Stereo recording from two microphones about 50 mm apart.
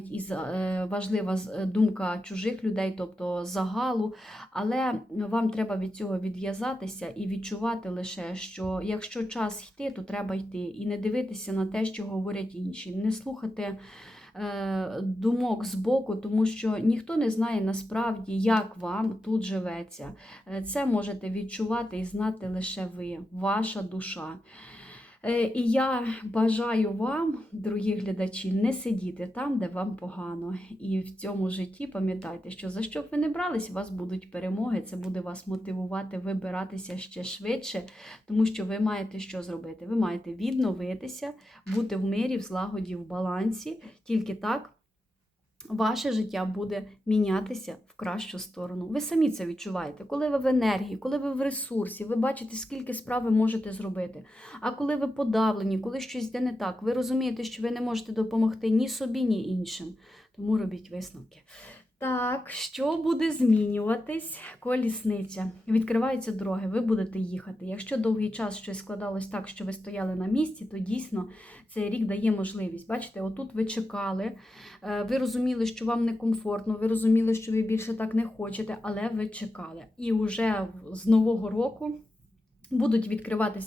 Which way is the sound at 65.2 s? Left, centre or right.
Centre.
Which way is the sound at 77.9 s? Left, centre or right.
Left.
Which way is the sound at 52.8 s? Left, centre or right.
Left.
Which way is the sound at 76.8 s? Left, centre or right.
Left.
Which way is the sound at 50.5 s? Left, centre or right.
Centre.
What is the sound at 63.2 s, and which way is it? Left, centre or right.
Speech, centre.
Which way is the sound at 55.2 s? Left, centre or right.
Centre.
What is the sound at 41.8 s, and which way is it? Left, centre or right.
Speech, centre.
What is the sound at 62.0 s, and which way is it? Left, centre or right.
Speech, left.